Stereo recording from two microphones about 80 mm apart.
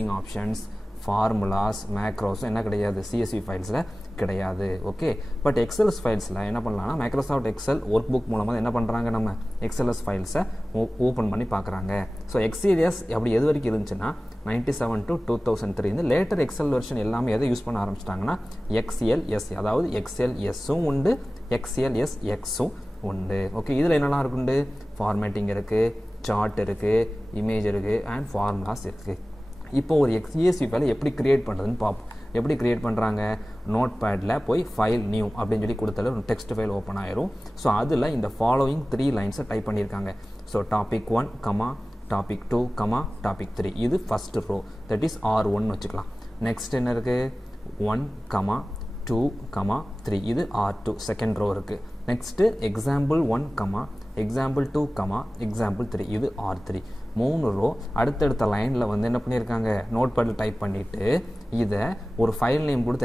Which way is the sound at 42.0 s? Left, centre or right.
Centre.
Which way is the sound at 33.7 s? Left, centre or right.
Centre.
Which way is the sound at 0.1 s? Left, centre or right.
Centre.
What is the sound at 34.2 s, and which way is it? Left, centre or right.
Speech, centre.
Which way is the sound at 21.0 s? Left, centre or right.
Centre.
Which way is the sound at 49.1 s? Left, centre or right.
Centre.